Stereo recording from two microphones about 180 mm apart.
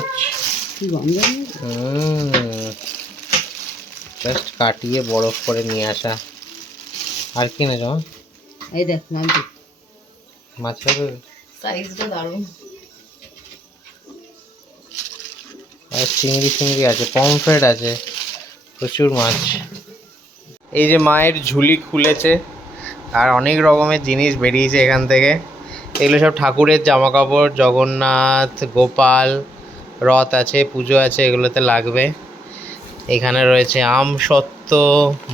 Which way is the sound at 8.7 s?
50° left (ahead or behind).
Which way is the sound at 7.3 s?
30° left (ahead or behind).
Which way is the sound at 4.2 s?
25° left (ahead or behind).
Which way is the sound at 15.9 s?
30° left (ahead or behind).